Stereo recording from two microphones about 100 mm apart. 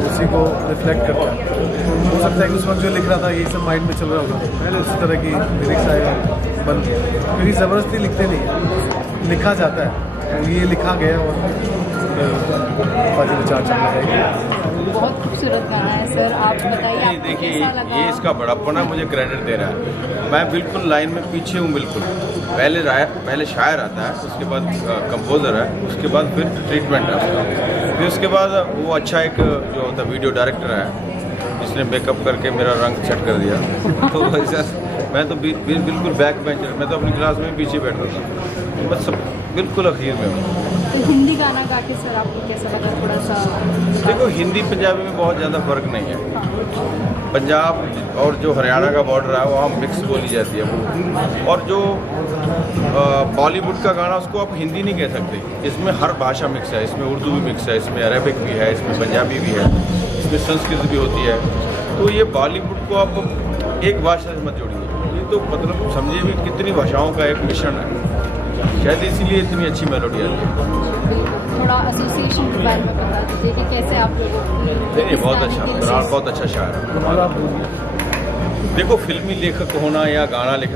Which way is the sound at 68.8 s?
10° right (ahead or behind).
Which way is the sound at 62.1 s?
10° right (ahead or behind).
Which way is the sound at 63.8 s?
5° right (ahead or behind).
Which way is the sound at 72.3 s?
20° left (ahead or behind).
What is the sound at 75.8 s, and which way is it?
Speech, 20° right (ahead or behind).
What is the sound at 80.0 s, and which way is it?
Speech, 5° right (ahead or behind).